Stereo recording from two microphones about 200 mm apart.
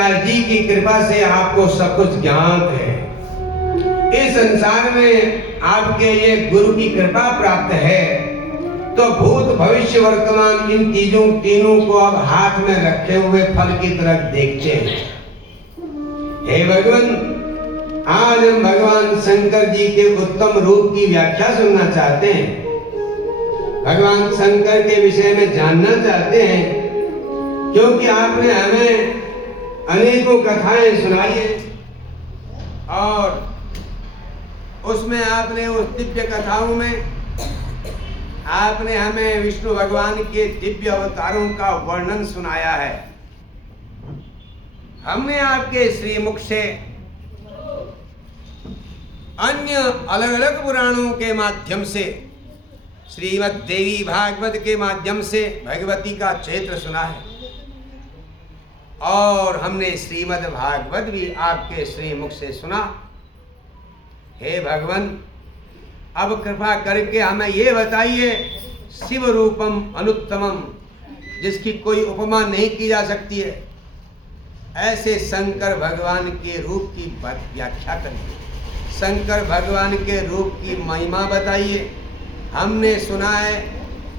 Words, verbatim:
जी की कृपा से आपको सब कुछ ज्ञात है। इस संसार में आपके लिए गुरु की कृपा प्राप्त है, तो भूत भविष्य वर्तमान इन चीजों तीनों को अब हाथ में रखे हुए फल की तरफ देखते हैं। हे भगवान, आज हम भगवान शंकर जी के उत्तम रूप की व्याख्या सुनना चाहते हैं, भगवान शंकर के विषय में जानना चाहते हैं, क्योंकि आपने हमें अनेकों कथाएं सुनाई है और उसमें आपने उस दिव्य कथाओं में आपने हमें विष्णु भगवान के दिव्य अवतारों का वर्णन सुनाया है। हमने आपके श्रीमुख से अन्य अलग अलग पुराणों के माध्यम से, श्रीमद् देवी भागवत के माध्यम से भगवती का चरित्र सुना है और हमने श्रीमद् भागवत भी आपके श्रीमुख से सुना। हे भगवान, अब कृपा करके हमें ये बताइए, शिव रूपम अनुत्तमम, जिसकी कोई उपमा नहीं की जा सकती है, ऐसे शंकर भगवान के रूप की व्याख्या करिए, शंकर भगवान के रूप की महिमा बताइए। हमने सुना है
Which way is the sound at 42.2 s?
5° left (ahead or behind).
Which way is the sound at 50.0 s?
20° left (ahead or behind).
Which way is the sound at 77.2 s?
10° left (ahead or behind).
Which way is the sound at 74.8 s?
10° left (ahead or behind).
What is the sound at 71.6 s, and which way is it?
A man's voice, 20° left (ahead or behind).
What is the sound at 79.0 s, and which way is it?
A man's voice, 20° left (ahead or behind).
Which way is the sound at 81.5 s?
25° left (ahead or behind).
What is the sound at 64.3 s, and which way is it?
A man's voice, 20° left (ahead or behind).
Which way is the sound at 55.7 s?
25° left (ahead or behind).